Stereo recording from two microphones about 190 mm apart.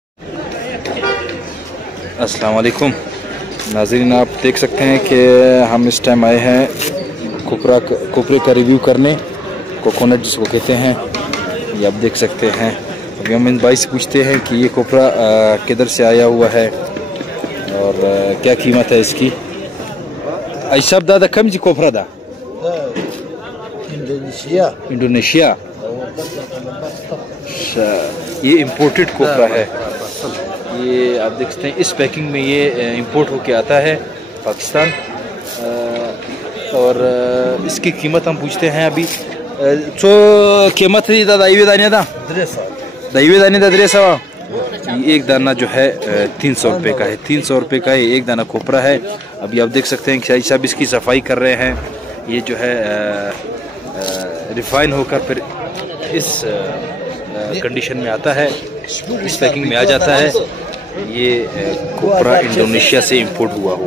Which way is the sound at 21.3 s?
35° left (ahead or behind).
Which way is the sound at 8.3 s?
30° left (ahead or behind).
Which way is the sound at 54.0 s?
25° left (ahead or behind).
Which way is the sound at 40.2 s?
25° left (ahead or behind).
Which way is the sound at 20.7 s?
30° left (ahead or behind).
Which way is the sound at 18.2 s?
30° left (ahead or behind).